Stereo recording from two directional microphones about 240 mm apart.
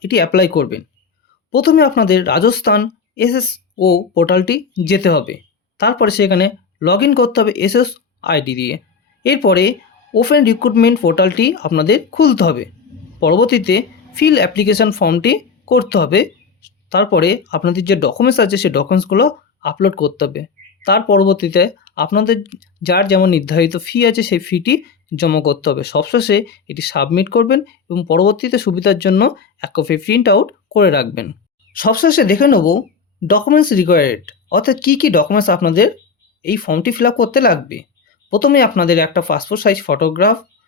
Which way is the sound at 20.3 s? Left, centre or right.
Left.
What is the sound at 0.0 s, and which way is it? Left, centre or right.
Speech, left.